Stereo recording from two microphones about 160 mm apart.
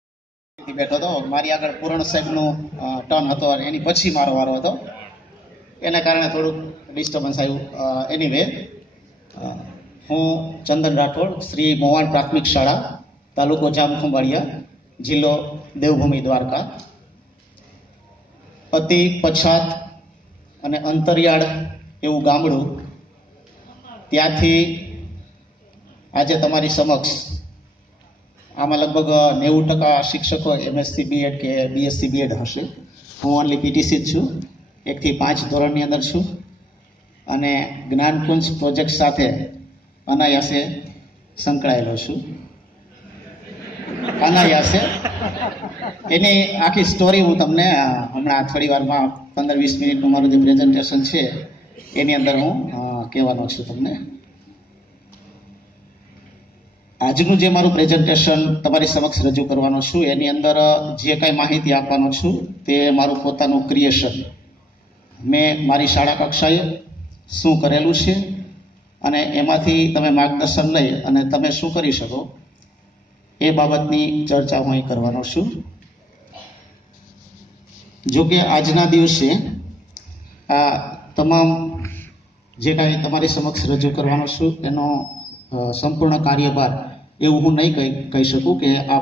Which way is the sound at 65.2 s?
70° left (ahead or behind).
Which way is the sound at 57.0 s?
65° left (ahead or behind).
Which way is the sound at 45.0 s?
20° right (ahead or behind).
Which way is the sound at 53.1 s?
70° left (ahead or behind).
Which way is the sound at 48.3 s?
65° left (ahead or behind).